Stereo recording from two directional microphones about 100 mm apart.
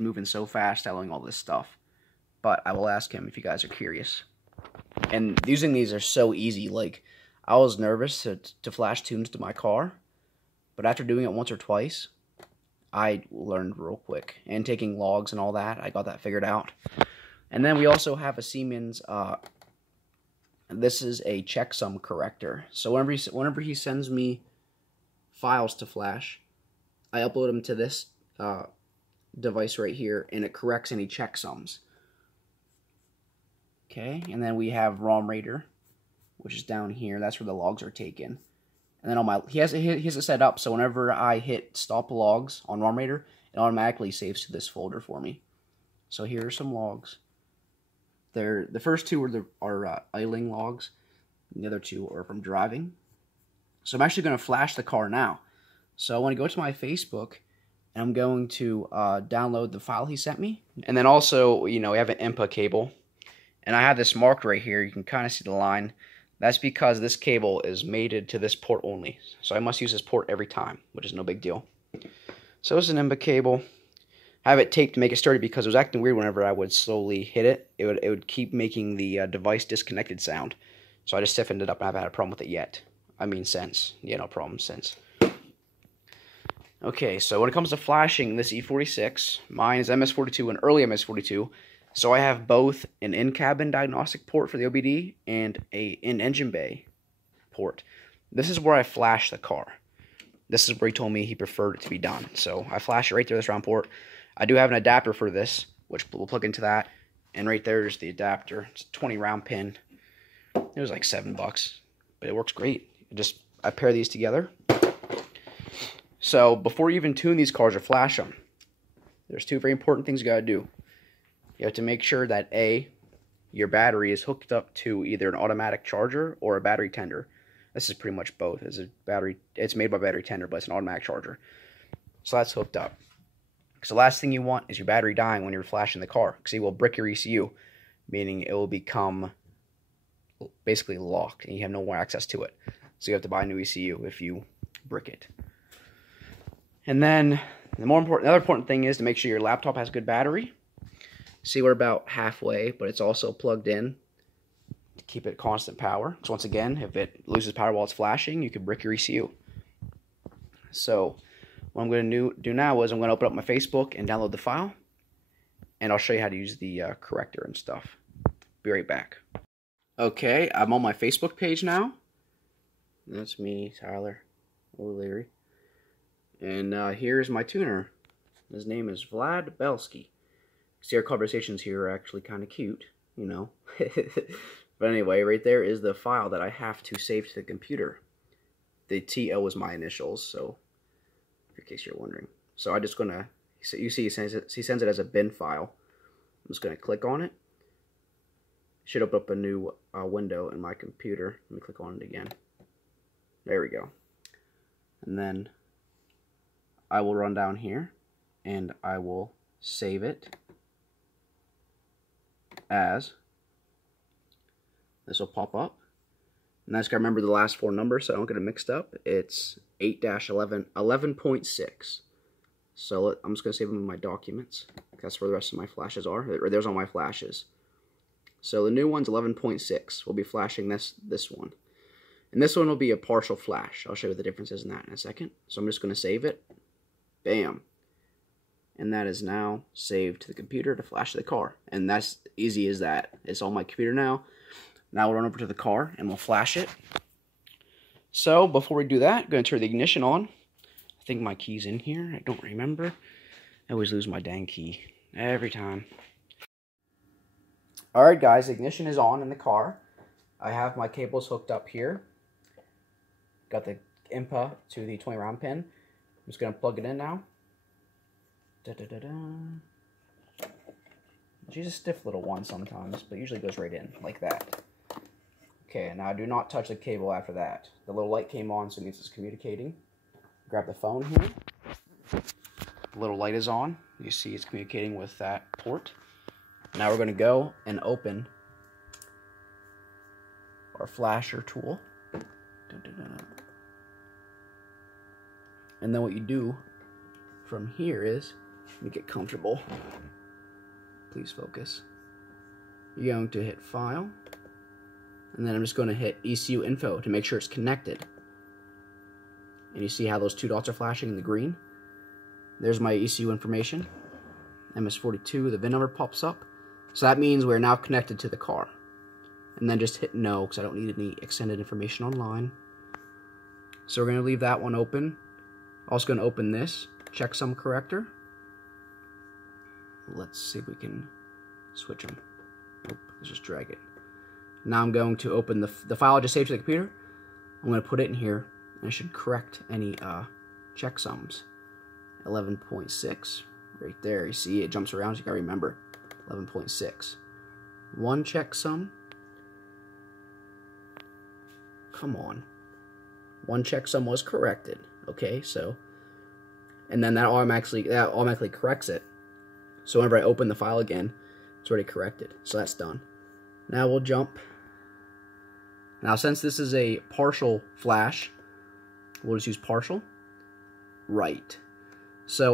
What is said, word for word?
moving so fast, telling all this stuff. But I will ask him if you guys are curious. And using these are so easy. Like, I was nervous to, to flash tunes to my car, but after doing it once or twice, I learned real quick. And taking logs and all that, I got that figured out. And then we also have a Siemens, uh, this is a checksum corrector. So whenever he, whenever he sends me files to flash, I upload them to this uh, device right here, and it corrects any checksums. Okay, and then we have ROM Raider, which is down here. That's where the logs are taken. And then on my, he has, it, he has it set up so whenever I hit stop logs on ROM Raider, it automatically saves to this folder for me. So here are some logs. They're, the first two are, the, are uh, idling logs. And the other two are from driving. So I'm actually going to flash the car now. So I want to go to my Facebook, and I'm going to uh, download the file he sent me. And then also, you know, we have an I M P A cable. And I have this marked right here. You can kind of see the line. That's because this cable is mated to this port only. So I must use this port every time, which is no big deal. So it's an I M P A cable. I have it taped to make it sturdy because it was acting weird whenever I would slowly hit it. It would, it would keep making the uh, device disconnected sound. So I just stiffened it up and I haven't had a problem with it yet. I mean since. Yeah, no problem since. Okay, so when it comes to flashing this E forty-six, mine is M S forty-two and early M S forty-two. So I have both an in-cabin diagnostic port for the O B D and a in-engine bay port. This is where I flash the car. This is where he told me he preferred it to be done. So I flash it right through this round port. I do have an adapter for this, which we'll plug into that. And right there is the adapter. It's a twenty round pin. It was like seven bucks, but it works great. It just I pair these together. So before you even tune these cars or flash them, there's two very important things you gotta do. You have to make sure that A, your battery is hooked up to either an automatic charger or a battery tender. This is pretty much both. It's a battery. It's made by battery tender, but it's an automatic charger. So that's hooked up. Because the last thing you want is your battery dying when you're flashing the car, because it will brick your E C U, meaning it will become basically locked and you have no more access to it. So you have to buy a new E C U if you brick it. And then the more important, the other important thing is to make sure your laptop has good battery. See, we're about halfway, but it's also plugged in to keep it constant power. So once again, if it loses power while it's flashing, you could brick your E C U. So what I'm going to do now is I'm going to open up my Facebook and download the file, and I'll show you how to use the uh, corrector and stuff. Be right back. Okay, I'm on my Facebook page now. That's me, Tyler O'Leary. And uh, here's my tuner. His name is Vlad Belsky. See, our conversations here are actually kind of cute, you know. But anyway, right there is the file that I have to save to the computer. The T O is my initials, so in case you're wondering. So I'm just going to, you see he sends, it, he sends it as a bin file. I'm just going to click on it. Should open up a new uh, window in my computer. Let me click on it again. There we go. And then I will run down here and I will save it as. This will pop up. And I just got to remember the last four numbers so I don't get it mixed up. It's eight dash eleven, eleven point six. So let, I'm just going to save them in my documents. That's where the rest of my flashes are. Or there's all my flashes. So the new one's eleven point six. We'll be flashing this, this one. And this one will be a partial flash. I'll show you what the difference is in that in a second. So I'm just going to save it. Bam. And that is now saved to the computer to flash the car. And that's easy as that. It's on my computer now. Now we'll run over to the car and we'll flash it. So before we do that, I'm going to turn the ignition on. I think my key's in here. I don't remember. I always lose my dang key. Every time. Alright guys, ignition is on in the car. I have my cables hooked up here. Got the input to the twenty round pin. I'm just going to plug it in now. Da, da, da, da. She's a stiff little one sometimes, but usually goes right in, like that. Okay, now do not touch the cable after that. The little light came on, so it means it's communicating. Grab the phone here. The little light is on. You see it's communicating with that port. Now we're going to go and open our flasher tool. And then what you do from here is, let me get comfortable. Please focus. You're going to hit File. And then I'm just going to hit E C U Info to make sure it's connected. And you see how those two dots are flashing in the green? There's my E C U information. M S forty-two, the V I N number pops up. So that means we're now connected to the car. And then just hit no, because I don't need any extended information online. So we're going to leave that one open. Also going to open this checksum corrector. Let's see if we can switch them. Nope, let's just drag it. Now I'm going to open the, the file I just saved to the computer. I'm going to put it in here, and I should correct any uh, checksums. eleven point six, right there. You see it jumps around, so you got to remember. eleven point six. One checksum. Come on. One checksum was corrected. Okay, so, and then that automatically that automatically corrects it. So whenever I open the file again, it's already corrected. So that's done. Now we'll jump. Now since this is a partial flash, we'll just use partial. Right. So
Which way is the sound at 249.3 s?
10° left (ahead or behind).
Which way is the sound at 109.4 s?
10° left (ahead or behind).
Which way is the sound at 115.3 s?
20° left (ahead or behind).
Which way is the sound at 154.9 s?
25° left (ahead or behind).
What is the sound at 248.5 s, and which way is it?
Speech, 35° left (ahead or behind).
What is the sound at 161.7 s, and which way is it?
Speech, 15° left (ahead or behind).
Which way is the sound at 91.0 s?
25° left (ahead or behind).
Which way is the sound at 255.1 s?
10° left (ahead or behind).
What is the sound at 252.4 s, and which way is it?
Speech, 20° left (ahead or behind).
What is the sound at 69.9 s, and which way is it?
Speech, 10° left (ahead or behind).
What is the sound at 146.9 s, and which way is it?
Speech, 15° left (ahead or behind).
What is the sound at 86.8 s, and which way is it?
Speech, 20° left (ahead or behind).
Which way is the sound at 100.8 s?
15° left (ahead or behind).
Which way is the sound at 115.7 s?
10° left (ahead or behind).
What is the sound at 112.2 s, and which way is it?
Speech, 25° left (ahead or behind).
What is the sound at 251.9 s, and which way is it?
Speech, 30° left (ahead or behind).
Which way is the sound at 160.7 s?
35° left (ahead or behind).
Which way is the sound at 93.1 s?
30° left (ahead or behind).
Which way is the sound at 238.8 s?
5° left (ahead or behind).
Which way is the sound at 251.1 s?
10° left (ahead or behind).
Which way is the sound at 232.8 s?
5° left (ahead or behind).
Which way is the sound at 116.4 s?
30° left (ahead or behind).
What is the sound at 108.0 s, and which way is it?
Speech, centre (ahead or behind).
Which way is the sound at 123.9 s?
25° left (ahead or behind).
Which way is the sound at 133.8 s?
20° left (ahead or behind).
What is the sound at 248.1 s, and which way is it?
Speech, 25° left (ahead or behind).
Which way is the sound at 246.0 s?
15° right (ahead or behind).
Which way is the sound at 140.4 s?
40° left (ahead or behind).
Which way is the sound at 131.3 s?
25° left (ahead or behind).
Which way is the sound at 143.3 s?
30° left (ahead or behind).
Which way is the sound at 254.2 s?
30° left (ahead or behind).